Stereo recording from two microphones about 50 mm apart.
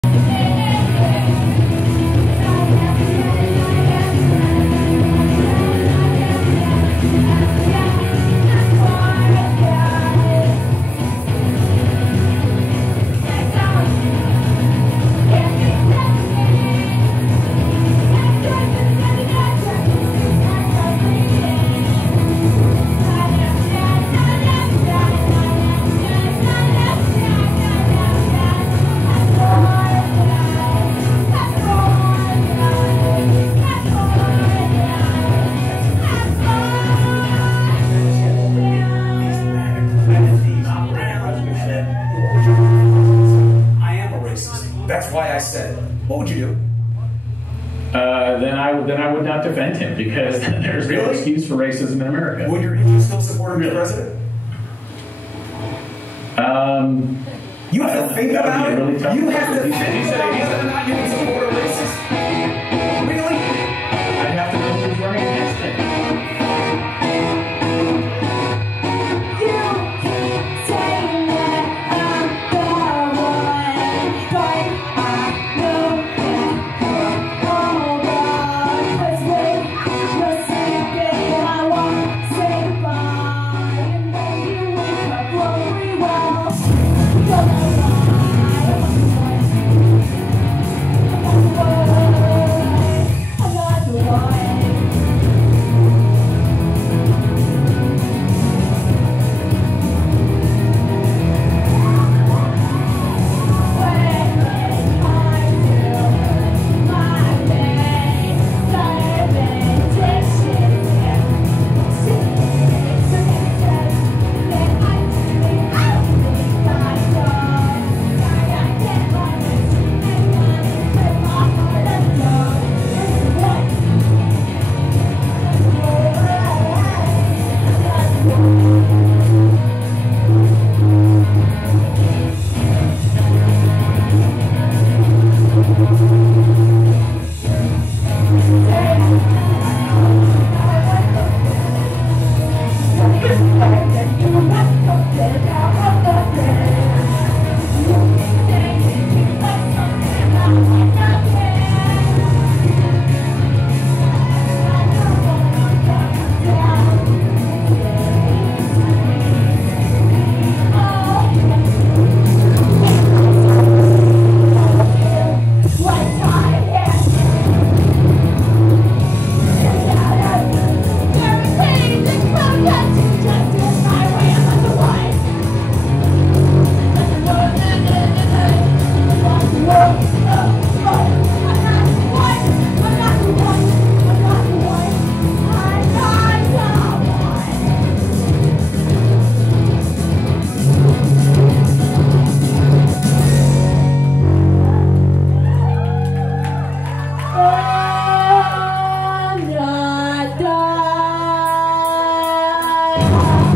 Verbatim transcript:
That's why I said it. What would you do? Uh, then I would then I would not defend him because there's really? no excuse for racism in America. Would you, you still support him as president? Um, you have to think about it. Really you have to think about whether or not you can support a racist. Really? I'd have to know who's running against him.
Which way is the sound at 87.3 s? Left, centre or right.
Left.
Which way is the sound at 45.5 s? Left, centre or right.
Left.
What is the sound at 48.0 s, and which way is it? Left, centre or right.
Speech, centre.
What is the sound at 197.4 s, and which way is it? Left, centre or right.
Music, right.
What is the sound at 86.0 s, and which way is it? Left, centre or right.
Music, left.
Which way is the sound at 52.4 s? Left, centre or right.
Left.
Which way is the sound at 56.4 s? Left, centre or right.
Centre.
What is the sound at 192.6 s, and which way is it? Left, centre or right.
Music, left.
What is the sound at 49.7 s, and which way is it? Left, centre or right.
A man's voice, left.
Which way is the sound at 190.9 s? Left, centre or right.
Left.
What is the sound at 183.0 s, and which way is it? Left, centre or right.
Music, left.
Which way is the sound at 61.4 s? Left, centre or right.
Left.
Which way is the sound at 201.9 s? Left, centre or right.
Left.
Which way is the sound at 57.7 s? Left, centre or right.
Left.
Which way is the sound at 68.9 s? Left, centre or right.
Left.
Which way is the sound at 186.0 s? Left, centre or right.
Left.